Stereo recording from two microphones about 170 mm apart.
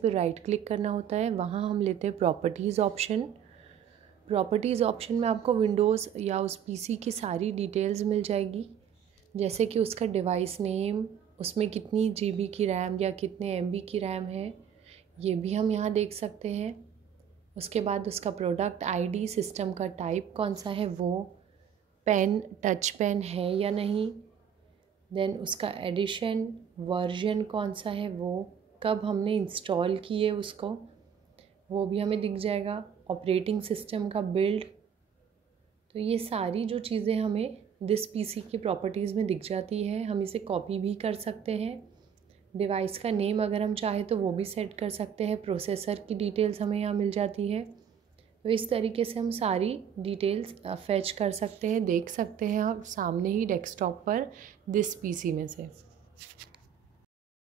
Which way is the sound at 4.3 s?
35° right (ahead or behind).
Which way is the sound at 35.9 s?
35° right (ahead or behind).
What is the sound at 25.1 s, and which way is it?
Speech, 30° right (ahead or behind).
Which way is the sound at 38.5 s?
35° right (ahead or behind).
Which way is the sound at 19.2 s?
40° right (ahead or behind).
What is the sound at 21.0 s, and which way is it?
Speech, 45° right (ahead or behind).